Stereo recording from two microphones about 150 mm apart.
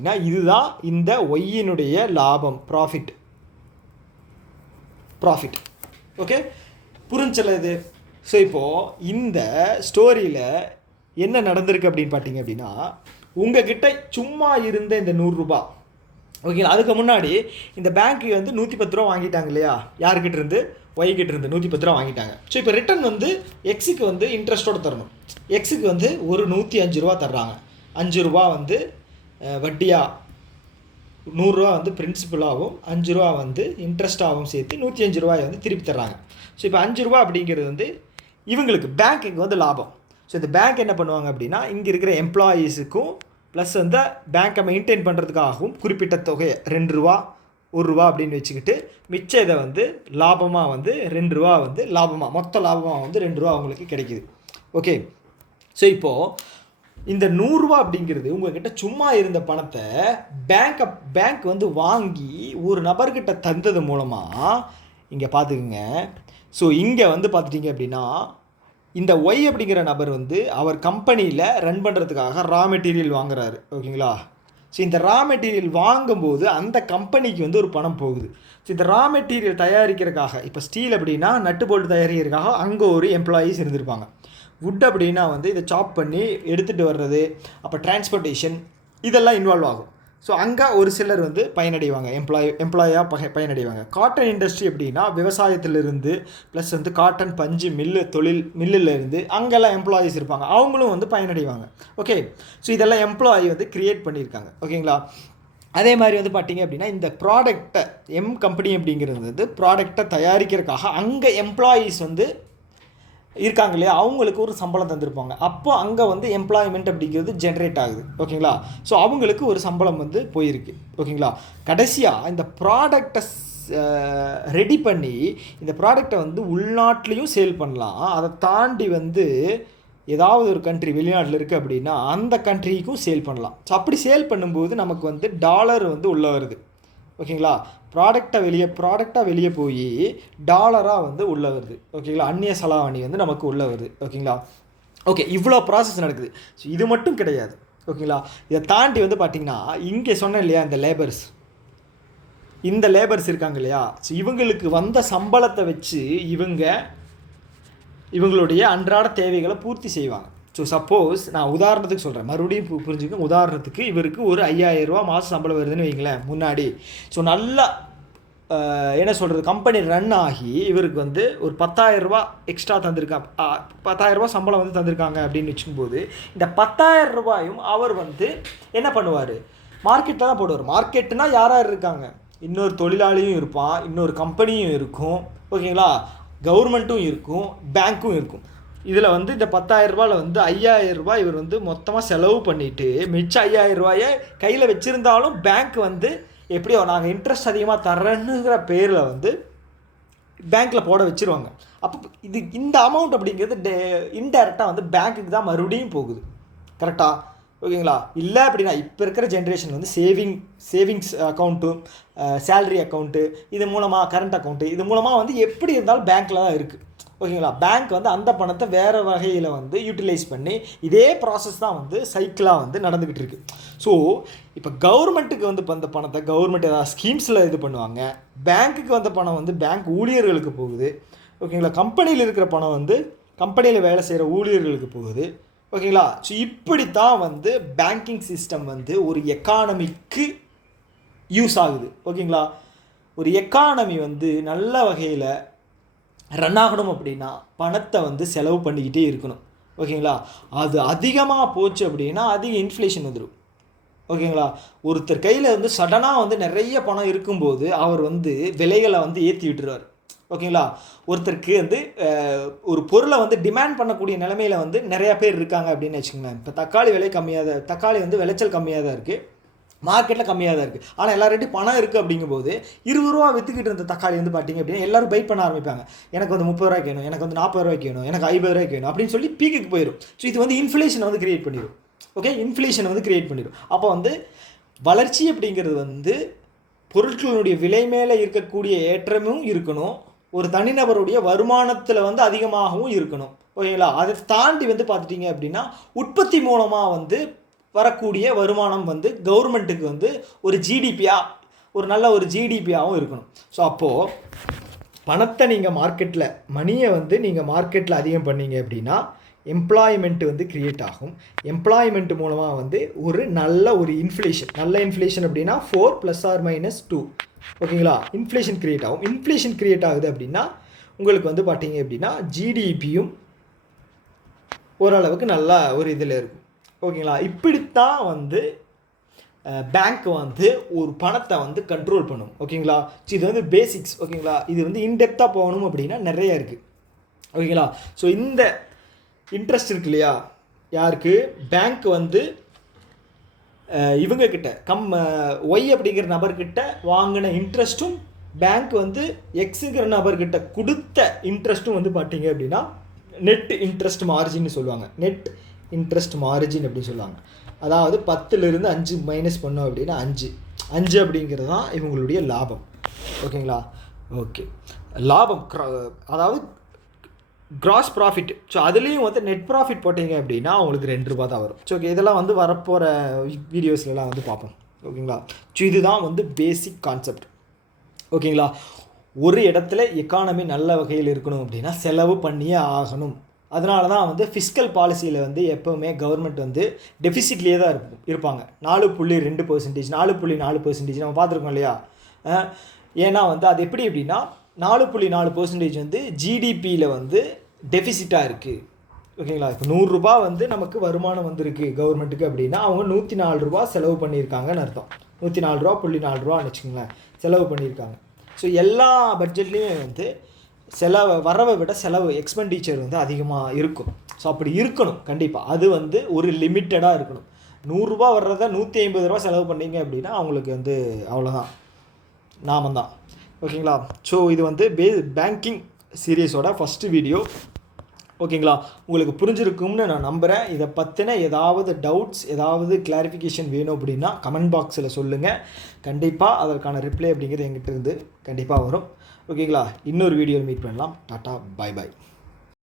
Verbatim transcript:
இதுதான் இந்த ஒய்யினுடைய லாபம், ப்ராஃபிட் ப்ராஃபிட் ஓகே, புரிஞ்சல இது. ஸோ இப்போது இந்த ஸ்டோரியில் என்ன நடந்திருக்கு அப்படின்னு பார்த்தீங்க அப்படின்னா, உங்ககிட்ட சும்மா இருந்த இந்த நூறுரூபா ஓகேங்களா, அதுக்கு முன்னாடி இந்த பேங்க்கு வந்து நூற்றி பத்து ரூபா வாங்கிட்டாங்க இல்லையா, யார்கிட்ட இருந்து, ஒய்கிட்ட இருந்து நூற்றி பத்து ரூபா வாங்கிட்டாங்க. ஸோ இப்போ ரிட்டர்ன் வந்து எக்ஸுக்கு வந்து இன்ட்ரெஸ்ட்டோடு தரணும். எக்ஸுக்கு வந்து ஒரு நூற்றி அஞ்சு ரூபா தர்றாங்க. அஞ்சு ரூபா வந்து வட்டியாக, நூறுரூவா வந்து பிரின்சிபலாகவும் அஞ்சு ரூபா வந்து இன்ட்ரெஸ்ட்டாகவும் சேர்த்து நூற்றி அஞ்சு ரூபாயை வந்து திருப்பி தர்றாங்க. ஸோ இப்போ அஞ்சு ரூபா அப்படிங்கிறது வந்து இவங்களுக்கு பேங்க்குக்கு வந்து லாபம். ஸோ இந்த பேங்க் என்ன பண்ணுவாங்க அப்படின்னா, இங்கே இருக்கிற எம்ப்ளாயீஸுக்கும் ப்ளஸ் வந்து பேங்க்கை மெயின்டைன் பண்ணுறதுக்காகவும் குறிப்பிட்ட தொகையை ரெண்டு ரூபா ஒரு ரூபா அப்படின்னு வச்சுக்கிட்டு மிச்ச இதை வந்து லாபமாக வந்து ரெண்டு ரூபா வந்து லாபமாக மொத்த லாபமாக வந்து ரெண்டு ரூபா அவங்களுக்கு கிடைக்கிது. ஓகே, ஸோ இப்போது இந்த நூறுரூவா அப்படிங்கிறது உங்கள்கிட்ட சும்மா இருந்த பணத்தை பேங்க்கை பேங்க் வந்து வாங்கி ஒரு நபர்கிட்ட தந்தது மூலமாக இங்கே பார்த்துக்குங்க. ஸோ இங்கே வந்து பார்த்துட்டிங்க அப்படின்னா இந்த ஒய் அப்படிங்கிற நபர் வந்து அவர் கம்பெனியில் ரன் பண்ணுறதுக்காக ரா மெட்டீரியல் வாங்குறாரு ஓகேங்களா. ஸோ இந்த ரா மெட்டீரியல் வாங்கும்போது அந்த கம்பெனிக்கு வந்து ஒரு பணம் போகுது. ஸோ இந்த ரா மெட்டீரியல் தயாரிக்கிறதுக்காக, இப்போ ஸ்டீல் அப்படின்னா நட்டு போல்ட்டு தயாரிக்கிறதுக்காக அங்கே ஒரு எம்ப்ளாயீஸ் இருந்திருப்பாங்க. வுட் அப்படின்னா வந்து இதை சாப் பண்ணி எடுத்துகிட்டு வர்றது, அப்போ டிரான்ஸ்போர்ட்டேஷன் இதெல்லாம் இன்வால்வ் ஆகும். ஸோ அங்கே ஒரு சிலர் வந்து பயனடைவாங்க, எம்ப்ளாய் எம்ப்ளாயாக ப பயனடைவாங்க. காட்டன் இண்டஸ்ட்ரி அப்படின்னா விவசாயத்திலிருந்து ப்ளஸ் வந்து காட்டன் பஞ்சு மில்லு தொழில் மில்லுலேருந்து அங்கெல்லாம் எம்ப்ளாயீஸ் இருப்பாங்க, அவங்களும் வந்து பயனடைவாங்க. ஓகே, ஸோ இதெல்லாம் எம்ப்ளாயி வந்து க்ரியேட் பண்ணியிருக்காங்க ஓகேங்களா. அதே மாதிரி வந்து பார்த்திங்க அப்படின்னா இந்த ப்ராடக்டை எம் கம்பெனி அப்படிங்கிறது வந்து ப்ராடக்டை தயாரிக்கிறதுக்காக அங்கே எம்ப்ளாயீஸ் வந்து இருக்காங்க இல்லையா, அவங்களுக்கு ஒரு சம்பளம் தந்திருப்பாங்க. அப்போ அங்கே வந்து எம்ப்ளாய்மெண்ட் அப்படிங்கிறது ஜென்ரேட் ஆகுது ஓகேங்களா. ஸோ அவங்களுக்கு ஒரு சம்பளம் வந்து போயிருக்கு ஓகேங்களா. கடைசியாக இந்த ப்ராடக்டை ரெடி பண்ணி இந்த ப்ராடக்டை வந்து உள்நாட்டிலையும் சேல் பண்ணலாம், அதை தாண்டி வந்து ஏதாவது ஒரு கண்ட்ரி வெளிநாட்டில் இருக்குது அப்படின்னா அந்த கண்ட்ரிக்கும் சேல் பண்ணலாம். ஸோ அப்படி சேல் பண்ணும்போது நமக்கு வந்து டாலர் வந்து உள்ளே வருது ஓகேங்களா. ப்ராடக்டை வெளியே ப்ராடக்டாக வெளியே போய் டாலராக வந்து உள்ளே வருது ஓகேங்களா. அந்நிய செலாவணி வந்து நமக்கு உள்ளே வருது ஓகேங்களா. ஓகே, இவ்வளோ ப்ராசஸ் நடக்குது. ஸோ இது மட்டும் கிடையாது ஓகேங்களா. இதை தாண்டி வந்து பார்த்திங்கன்னா இங்கே சொன்னேன் இல்லையா, இந்த லேபர்ஸ் இந்த லேபர்ஸ் இருக்காங்க இல்லையா, ஸோ இவங்களுக்கு வந்த சம்பளத்தை வச்சு இவங்க இவங்களுடைய அன்றாட தேவைகளை பூர்த்தி செய்வாங்க. ஸோ சப்போஸ் நான் உதாரணத்துக்கு சொல்கிறேன், மறுபடியும் பு புரிஞ்சுக்கோங்க. உதாரணத்துக்கு இவருக்கு ஒரு ஐயாயிரம் ரூபா மாதம் சம்பளம் வருதுன்னு வைங்களேன் முன்னாடி. ஸோ நல்லா என்ன சொல்கிறது, கம்பெனி ரன் ஆகி இவருக்கு வந்து ஒரு பத்தாயிரம் ரூபா எக்ஸ்ட்ரா தந்திருக்காங்க, பத்தாயிரம் ரூபா சம்பளம் வந்து தந்திருக்காங்க அப்படின்னு வச்சுக்கும்போது இந்த பத்தாயிரம் ரூபாயும் அவர் வந்து என்ன பண்ணுவார், மார்க்கெட்டில் தான் போடுவார். மார்க்கெட்டுனா யார் யார் இருக்காங்க, இன்னொரு தொழிலாளியும் இருப்பான், இன்னொரு கம்பெனியும் இருக்கும் ஓகேங்களா, கவர்மெண்ட்டும் இருக்கும், பேங்க்கும் இருக்கும். இதில் வந்து இந்த பத்தாயிரம் ரூபாயில் வந்து ஐயாயிரம் ரூபாய் இவர் வந்து மொத்தமாக செலவு பண்ணிவிட்டு மிச்சம் ஐயாயிரம் ரூபாயை கையில் வச்சுருந்தாலும் பேங்க் வந்து எப்படியோ நாங்கள் இன்ட்ரெஸ்ட் அதிகமாக தர்றேன்னுங்கிற பேரில் வந்து பேங்க்கில் போட வச்சுருவாங்க. அப்போ இது இந்த அமௌண்ட் அப்படிங்கிறது டே இன்டெரக்டாக வந்து பேங்க்குக்கு தான் மறுபடியும் போகுது. கரெக்டாக ஓகேங்களா. இல்லை அப்படின்னா இப்போ இருக்கிற ஜென்ரேஷன் வந்து saving savings account, salary account, இது மூலமாக கரண்ட் அக்கௌண்ட்டு, இது மூலமாக வந்து எப்படி இருந்தாலும் பேங்க்கில் தான் இருக்குது ஓகேங்களா. பேங்க் வந்து அந்த பணத்தை வேறு வகையில் வந்து யூட்டிலைஸ் பண்ணி இதே ப்ராசஸ் தான் வந்து சைக்கிளாக வந்து நடந்துக்கிட்டு இருக்குது. ஸோ இப்போ கவர்மெண்ட்டுக்கு வந்து அந்த பணத்தை கவர்மெண்ட் ஏதாவது ஸ்கீம்ஸில் இது பண்ணுவாங்க, பேங்க்குக்கு வந்த பணம் வந்து பேங்க் ஊழியர்களுக்கு போகுது ஓகேங்களா. கம்பெனியில் இருக்கிற பணம் வந்து கம்பெனியில் வேலை செய்கிற ஊழியர்களுக்கு போகுது ஓகேங்களா. ஸோ இப்படி தான் வந்து பேங்கிங் சிஸ்டம் வந்து ஒரு எக்கானமிக்கு யூஸ் ஆகுது. ஓகேங்களா? ஒரு எக்கானமி வந்து நல்ல வகையில் ரன் ஆகணும் அப்படின்னா பணத்தை வந்து செலவு பண்ணிக்கிட்டே இருக்கணும். ஓகேங்களா? அது அதிகமாக போச்சு அப்படின்னா அதிக இன்ஃப்ளேஷன் வந்துடும். ஓகேங்களா? ஒருத்தர் கையில் வந்து சடனாக வந்து நிறைய பணம் இருக்கும்போது அவர் வந்து விலைகளை வந்து ஏற்றி விட்டுருவார். ஓகேங்களா? ஒருத்தருக்கு வந்து ஒரு பொருளை வந்து டிமாண்ட் பண்ணக்கூடிய நிலைமையில் வந்து நிறையா பேர் இருக்காங்க அப்படின்னு வச்சுக்கோங்களேன். இப்போ தக்காளி விலை கம்மியாக தான், தக்காளி வந்து விளைச்சல் கம்மியாக தான் இருக்குது, மார்க்கெட்டில் கம்மியாக தான் இருக்குது. ஆனால் எல்லார்கிட்டையும் பணம் இருக்குது அப்படிங்கும்போது இருபது ரூபா விற்றுக்கிட்டு இருந்த தக்காளி வந்து பார்த்திங்க அப்படின்னா எல்லோரும் பைட் பண்ண ஆரம்பிப்பாங்க. எனக்கு வந்து முப்பது ரூபாய்க்கு வேணும், எனக்கு வந்து நாற்பது ரூபாய்க்கு வேணும், எனக்கு ஐம்பது ரூபாய்க்கு வேணும் அப்படின்னு சொல்லி பீக்குக்கு போயிடும். ஸோ இது வந்து இன்ஃப்ளேஷனை வந்து கிரியேட் பண்ணிடும். ஓகே, இன்ஃப்ளேஷனை வந்து கிரியேட் பண்ணிடும். அப்போ வந்து வளர்ச்சி அப்படிங்கிறது வந்து பொருட்களுடைய விலை மேலே இருக்கக்கூடிய ஏற்றமும் இருக்கணும், ஒரு தனிநபருடைய வருமானத்தில் வந்து அதிகமாகவும் இருக்கணும். ஓகேங்களா? அதை தாண்டி வந்து பார்த்துட்டிங்க அப்படின்னா உற்பத்தி மூலமாக வந்து வரக்கூடிய வருமானம் வந்து கவர்மெண்ட்டுக்கு வந்து ஒரு ஜிடிபியாக ஒரு நல்ல ஒரு ஜிடிபியாகவும் இருக்கணும். ஸோ அப்போது பணத்தை நீங்கள் மார்க்கெட்டில் மணியை வந்து நீங்கள் மார்க்கெட்டில் அதிகம் பண்ணிங்க அப்படின்னா எம்ப்ளாய்மெண்ட் வந்து க்ரியேட் ஆகும். எம்ப்ளாய்மெண்ட் மூலமாக வந்து ஒரு நல்ல ஒரு இன்ஃப்ளேஷன், நல்ல இன்ஃப்ளேஷன் அப்படின்னா four plus R minus two. ஓகேங்களா? இன்ஃப்ளேஷன் க்ரியேட் ஆகும். இன்ஃப்ளேஷன் க்ரியேட் ஆகுது அப்படின்னா உங்களுக்கு வந்து பார்த்தீங்க அப்படின்னா ஜிடிபியும் ஓரளவுக்கு நல்ல ஒரு இதில் இருக்கும். ஓகேங்களா? இப்படித்தான் வந்து பேங்க் வந்து ஒரு பணத்தை வந்து கண்ட்ரோல் பண்ணும். ஓகேங்களா? இது வந்து பேசிக்ஸ். ஓகேங்களா? இது வந்து இன்டெப்த்தாக போகணும் அப்படின்னா நிறைய இருக்குது. ஓகேங்களா? ஸோ இந்த இன்ட்ரெஸ்ட் இருக்கு இல்லையா, யாருக்கு? பேங்க் வந்து இவங்கக்கிட்ட கம் ஒய் அப்படிங்கிற நபர்கிட்ட வாங்கின இன்ட்ரெஸ்ட்டும் பேங்க் வந்து எக்ஸுங்கிற நபர்கிட்ட கொடுத்த இன்ட்ரெஸ்ட்டும் வந்து பார்த்தீங்க அப்படின்னா நெட் இன்ட்ரெஸ்ட் மார்ஜின்னு சொல்லுவாங்க. நெட் இன்ட்ரெஸ்ட் மார்ஜின் அப்படின்னு சொல்லுவாங்க. அதாவது பத்துலேருந்து அஞ்சு மைனஸ் பண்ணோம் அப்படின்னா அஞ்சு அஞ்சு அப்படிங்கிறது தான் இவங்களுடைய லாபம். ஓகேங்களா? ஓகே, லாபம் அதாவது கிராஸ் ப்ராஃபிட். ஸோ அதுலேயும் வந்து நெட் ப்ராஃபிட் போட்டிங்க அப்படின்னா அவங்களுக்கு ரெண்டு ரூபா தான் வரும். ஸோ ஓகே, இதெல்லாம் வந்து வரப்போகிற வீடியோஸ்லாம் வந்து பார்ப்போம். ஓகேங்களா? ஸோ இதுதான் வந்து பேசிக் கான்செப்ட். ஓகேங்களா? ஒரு இடத்துல எக்கானமி நல்ல வகையில் இருக்கணும் அப்படின்னா செலவு பண்ணியே ஆகணும். அதனால தான் வந்து ஃபிஸ்கல் பாலிசியில் வந்து எப்போவுமே கவர்மெண்ட் வந்து டெஃபிசிட்லேயே தான் இருக்கும் இருப்பாங்க. நாலு புள்ளி ரெண்டு பர்சன்டேஜ் நாலு புள்ளி நாலு பர்சன்டேஜ் நம்ம பார்த்துருக்கோம் இல்லையா? ஏன்னா வந்து அது எப்படி எப்படின்னா நாலு புள்ளி நாலு பர்சன்டேஜ் வந்து ஜிடிபியில் வந்து டெஃபிசிட்டாக இருக்குது. ஓகேங்களா? இப்போ நூறுரூபா வந்து நமக்கு வருமானம் வந்திருக்கு கவர்மெண்ட்டுக்கு அப்படின்னா அவங்க நூற்றி நாலு ரூபா செலவு பண்ணியிருக்காங்கன்னு அர்த்தம். நூற்றி நாலு ரூபா புள்ளி நாலு ரூபான்னு வச்சுக்கோங்களேன் செலவு பண்ணியிருக்காங்க. ஸோ எல்லா பட்ஜெட்லேயுமே வந்து செலவை வரவை விட செலவு எக்ஸ்பெண்டிச்சர் வந்து அதிகமாக இருக்கும். ஸோ அப்படி இருக்கணும் கண்டிப்பாக. அது வந்து ஒரு லிமிட்டடாக இருக்கணும். நூறுரூபா வர்றத நூற்றி ஐம்பது ரூபா செலவு பண்ணிங்க அப்படின்னா அவங்களுக்கு வந்து அவ்வளோதான், நாமந்தான். ஓகேங்களா? ஸோ இது வந்து பே பேங்கிங் சீரியஸோட ஃபஸ்ட்டு வீடியோ. ஓகேங்களா? உங்களுக்கு புரிஞ்சிருக்கும்னு நான் நம்புகிறேன். இதை பற்றின ஏதாவது டவுட்ஸ் ஏதாவது கிளாரிஃபிகேஷன் வேணும் அப்படின்னா கமெண்ட் பாக்ஸில் சொல்லுங்கள். கண்டிப்பாக அதற்கான ரிப்ளை அப்படிங்கிறது எங்கிட்ட இருந்து கண்டிப்பாக வரும். ஓகேங்களா? இன்னொரு வீடியோவில் மீட் பண்ணலாம். டாட்டா, பாய் பாய்.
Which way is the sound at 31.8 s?
30° right (ahead or behind).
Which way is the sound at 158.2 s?
50° right (ahead or behind).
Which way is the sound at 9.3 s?
30° right (ahead or behind).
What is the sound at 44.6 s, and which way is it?
Speech, 45° right (ahead or behind).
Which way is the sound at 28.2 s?
60° right (ahead or behind).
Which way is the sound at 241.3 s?
25° right (ahead or behind).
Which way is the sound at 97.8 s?
60° right (ahead or behind).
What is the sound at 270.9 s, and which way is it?
Speech, 30° right (ahead or behind).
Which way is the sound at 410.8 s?
25° right (ahead or behind).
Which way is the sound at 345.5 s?
65° right (ahead or behind).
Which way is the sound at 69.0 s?
30° right (ahead or behind).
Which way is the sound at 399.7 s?
50° right (ahead or behind).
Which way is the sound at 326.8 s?
25° right (ahead or behind).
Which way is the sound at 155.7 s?
55° right (ahead or behind).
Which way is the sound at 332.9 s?
25° right (ahead or behind).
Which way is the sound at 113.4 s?
20° right (ahead or behind).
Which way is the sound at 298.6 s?
45° right (ahead or behind).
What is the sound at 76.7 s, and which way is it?
Speech, 30° right (ahead or behind).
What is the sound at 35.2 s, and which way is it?
Speech, 60° right (ahead or behind).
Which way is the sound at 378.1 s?
30° right (ahead or behind).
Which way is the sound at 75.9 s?
65° right (ahead or behind).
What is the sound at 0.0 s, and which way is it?
Speech, 25° right (ahead or behind).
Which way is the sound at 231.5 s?
25° right (ahead or behind).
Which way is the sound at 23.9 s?
60° right (ahead or behind).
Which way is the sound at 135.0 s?
60° right (ahead or behind).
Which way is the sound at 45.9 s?
35° right (ahead or behind).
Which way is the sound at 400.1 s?
25° right (ahead or behind).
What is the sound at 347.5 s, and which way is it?
Speech, 30° right (ahead or behind).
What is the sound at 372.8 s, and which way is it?
Speech, 25° right (ahead or behind).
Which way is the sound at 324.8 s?
25° right (ahead or behind).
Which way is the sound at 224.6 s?
30° right (ahead or behind).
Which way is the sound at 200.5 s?
30° right (ahead or behind).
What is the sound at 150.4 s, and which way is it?
Speech, 65° right (ahead or behind).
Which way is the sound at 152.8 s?
35° right (ahead or behind).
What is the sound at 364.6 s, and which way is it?
Speech, 30° right (ahead or behind).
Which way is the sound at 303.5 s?
30° right (ahead or behind).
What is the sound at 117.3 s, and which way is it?
A man's voice, 20° right (ahead or behind).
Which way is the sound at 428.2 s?
30° right (ahead or behind).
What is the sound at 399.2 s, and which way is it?
Speech, 30° right (ahead or behind).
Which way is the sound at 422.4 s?
30° right (ahead or behind).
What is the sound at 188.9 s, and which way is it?
A woman's voice, 50° right (ahead or behind).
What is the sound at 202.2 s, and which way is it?
A woman's voice, 50° right (ahead or behind).